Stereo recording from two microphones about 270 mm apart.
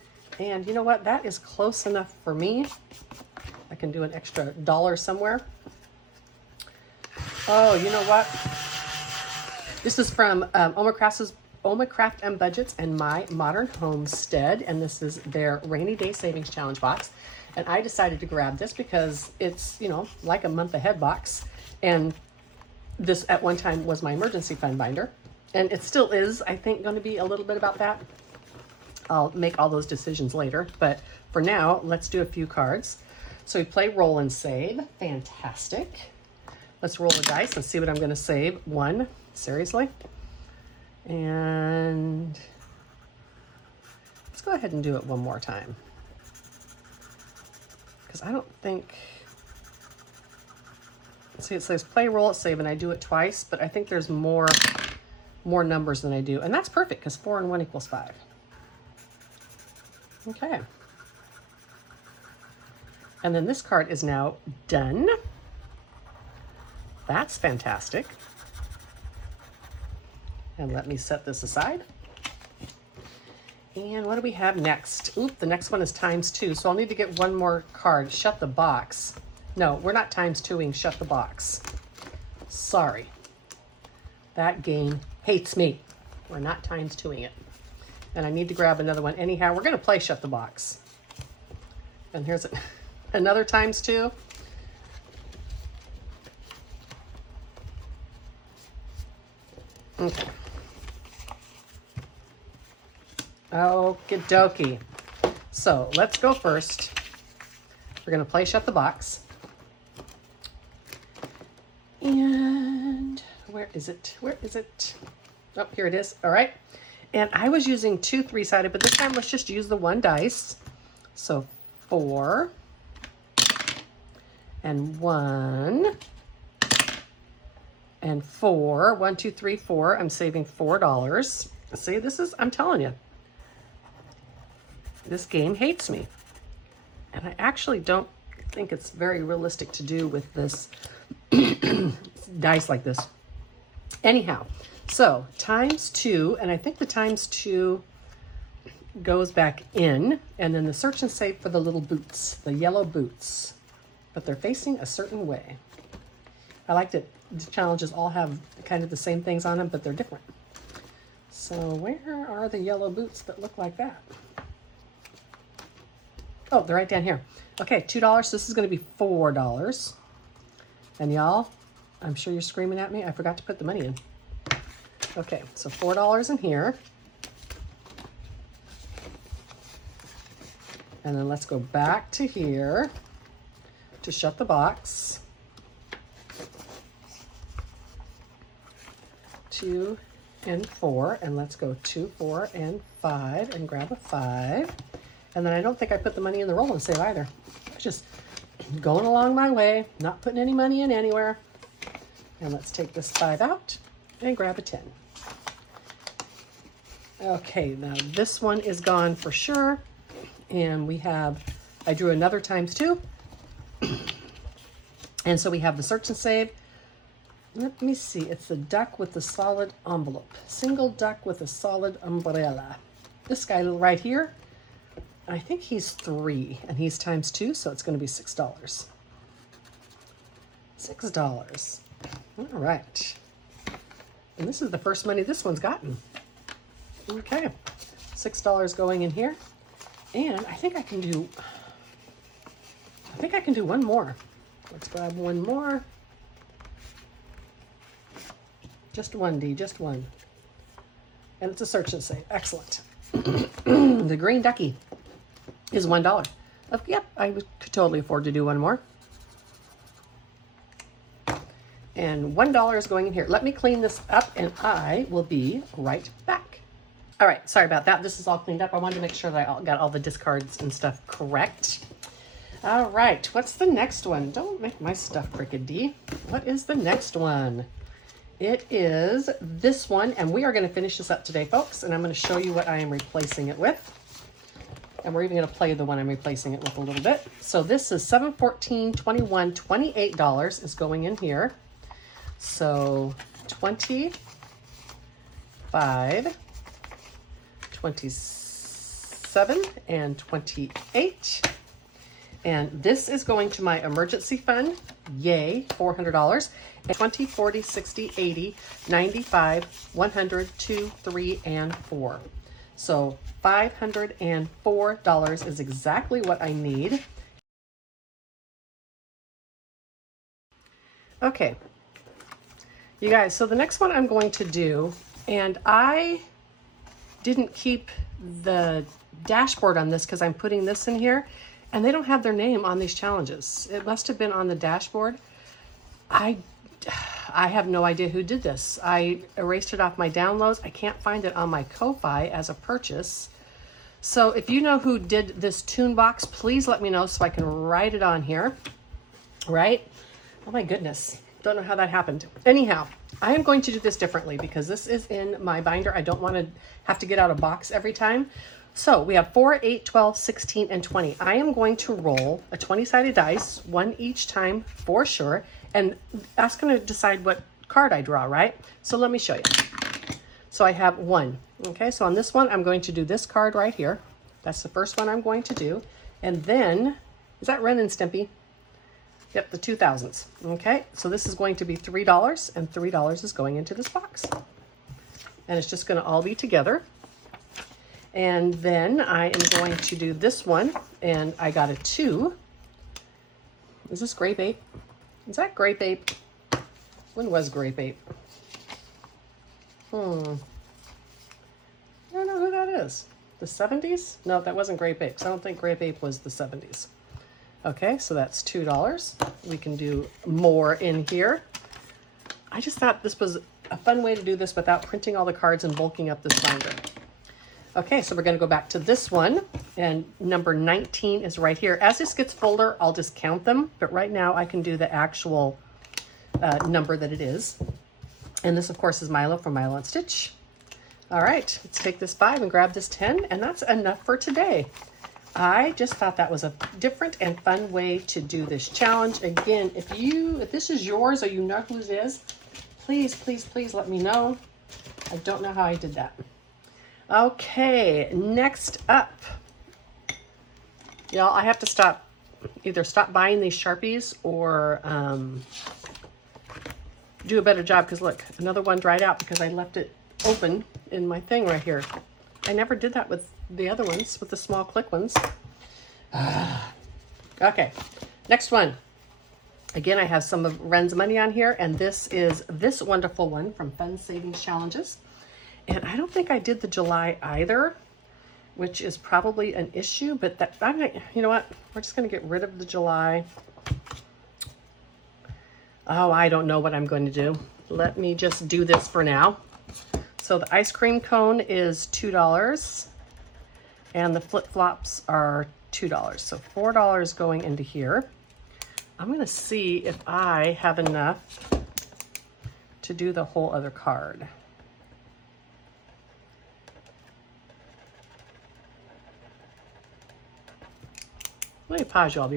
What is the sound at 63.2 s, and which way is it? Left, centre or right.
Speech, centre.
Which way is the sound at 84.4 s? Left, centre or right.
Centre.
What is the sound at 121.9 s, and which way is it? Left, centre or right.
A woman's voice, centre.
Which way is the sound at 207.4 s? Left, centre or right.
Centre.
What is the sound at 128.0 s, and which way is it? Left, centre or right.
A woman's voice, centre.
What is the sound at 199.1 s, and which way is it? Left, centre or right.
Speech, centre.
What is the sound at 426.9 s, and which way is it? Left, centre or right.
Speech, centre.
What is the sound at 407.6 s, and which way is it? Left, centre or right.
Speech, centre.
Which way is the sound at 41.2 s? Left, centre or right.
Centre.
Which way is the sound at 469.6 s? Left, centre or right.
Centre.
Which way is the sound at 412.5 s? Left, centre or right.
Centre.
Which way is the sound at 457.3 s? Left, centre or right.
Centre.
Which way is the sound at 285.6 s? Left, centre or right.
Centre.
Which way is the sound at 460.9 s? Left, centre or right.
Centre.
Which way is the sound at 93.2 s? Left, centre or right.
Centre.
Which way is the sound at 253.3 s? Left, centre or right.
Centre.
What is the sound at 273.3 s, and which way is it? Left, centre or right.
Speech, centre.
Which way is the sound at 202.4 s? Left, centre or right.
Centre.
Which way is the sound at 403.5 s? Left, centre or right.
Centre.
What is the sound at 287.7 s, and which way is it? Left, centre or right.
Speech, centre.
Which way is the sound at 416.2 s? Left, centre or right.
Centre.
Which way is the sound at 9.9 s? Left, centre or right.
Centre.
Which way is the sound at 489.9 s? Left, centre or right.
Centre.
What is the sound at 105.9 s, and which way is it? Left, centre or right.
Speech, centre.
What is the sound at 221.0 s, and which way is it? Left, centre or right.
Speech, centre.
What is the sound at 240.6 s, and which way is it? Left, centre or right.
Speech, centre.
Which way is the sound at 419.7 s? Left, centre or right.
Centre.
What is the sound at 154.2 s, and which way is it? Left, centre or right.
A woman's voice, centre.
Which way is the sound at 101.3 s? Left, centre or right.
Centre.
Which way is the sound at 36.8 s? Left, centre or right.
Centre.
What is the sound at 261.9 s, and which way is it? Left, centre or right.
Speech, centre.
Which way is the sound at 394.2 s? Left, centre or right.
Centre.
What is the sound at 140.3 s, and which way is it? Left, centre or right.
A woman's voice, centre.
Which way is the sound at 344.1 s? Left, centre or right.
Centre.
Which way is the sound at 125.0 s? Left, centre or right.
Centre.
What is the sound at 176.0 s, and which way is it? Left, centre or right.
Speech, centre.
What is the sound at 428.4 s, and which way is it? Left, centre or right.
Speech, centre.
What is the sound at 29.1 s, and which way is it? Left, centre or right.
A woman's voice, centre.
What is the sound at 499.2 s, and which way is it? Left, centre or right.
Speech, centre.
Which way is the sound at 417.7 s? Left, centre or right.
Centre.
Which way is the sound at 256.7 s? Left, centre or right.
Centre.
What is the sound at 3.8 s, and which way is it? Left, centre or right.
A woman's voice, centre.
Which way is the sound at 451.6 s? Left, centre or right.
Centre.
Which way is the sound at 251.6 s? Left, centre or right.
Centre.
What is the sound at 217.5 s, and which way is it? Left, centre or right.
Speech, centre.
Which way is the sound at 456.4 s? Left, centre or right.
Centre.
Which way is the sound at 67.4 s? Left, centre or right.
Centre.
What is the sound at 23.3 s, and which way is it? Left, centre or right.
A woman's voice, centre.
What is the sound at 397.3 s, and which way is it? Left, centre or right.
Speech, centre.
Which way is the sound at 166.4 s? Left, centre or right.
Centre.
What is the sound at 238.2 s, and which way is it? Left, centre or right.
Speech, centre.